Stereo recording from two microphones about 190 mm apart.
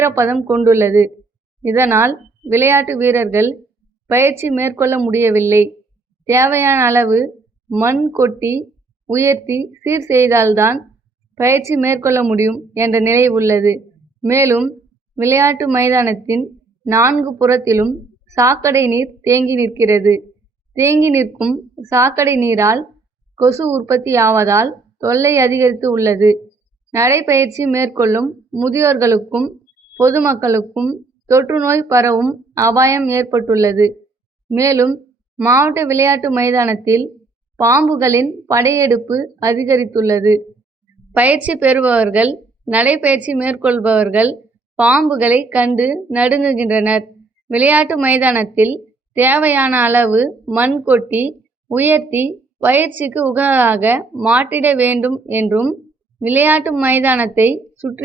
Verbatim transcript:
ஈரப்பதம் கொண்டுள்ளது. இதனால் விளையாட்டு வீரர்கள் பயிற்சி மேற்கொள்ள முடியவில்லை. தேவையான அளவு மண் கொட்டி உயர்த்தி சீர் செய்தால்தான் பயிற்சி மேற்கொள்ள முடியும் என்ற நிலை உள்ளது. மேலும் விளையாட்டு மைதானத்தின் நான்கு புறத்திலும் சாக்கடை நீர் தேங்கி நிற்கிறது. தேங்கி நிற்கும் சாக்கடை நீரால் கொசு உற்பத்தி ஆவதால் தொல்லை அதிகரித்து உள்ளது. நடைப்பயிற்சி மேற்கொள்ளும் முதியோர்களுக்கும் பொதுமக்களுக்கும் தொற்று நோய் பரவும் அபாயம் ஏற்பட்டுள்ளது. மேலும் மாவட்ட விளையாட்டு மைதானத்தில் பாம்புகளின் படையெடுப்பு அதிகரித்துள்ளது. பயிற்சி பெறுபவர்கள் நடைப்பயிற்சி மேற்கொள்பவர்கள் பாம்புகளை கண்டு நடுங்குகின்றனர். விளையாட்டு மைதானத்தில் தேவையான அளவு மண் கொட்டி உயர்த்தி பயிற்சிக்கு உகந்ததாக மாற்றிட வேண்டும் என்றும் விளையாட்டு மைதானத்தை சுற்றி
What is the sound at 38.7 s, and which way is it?
A woman's voice, 15° right (ahead or behind).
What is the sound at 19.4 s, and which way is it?
Speech, 15° right (ahead or behind).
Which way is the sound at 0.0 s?
15° right (ahead or behind).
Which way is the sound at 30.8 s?
5° right (ahead or behind).